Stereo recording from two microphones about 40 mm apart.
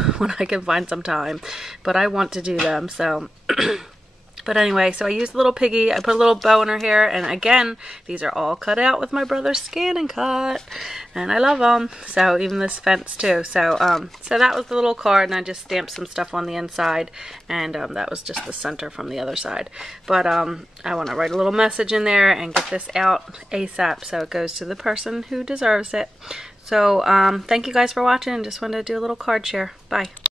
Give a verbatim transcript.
when I can find some time, but I want to do them. So but anyway, so I used the little piggy. I put a little bow in her hair, and again, these are all cut out with my brother's ScanNCut, and I love them. So even this fence too. So um, so that was the little card, and I just stamped some stuff on the inside, and um, that was just the center from the other side. But um, I want to write a little message in there and get this out ASAP, so it goes to the person who deserves it. So um, thank you guys for watching. Just wanted to do a little card share. Bye.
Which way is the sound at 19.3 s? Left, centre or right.
Centre.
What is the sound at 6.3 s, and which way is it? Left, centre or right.
Speech, centre.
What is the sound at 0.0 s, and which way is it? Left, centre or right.
Speech, centre.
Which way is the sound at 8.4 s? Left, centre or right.
Centre.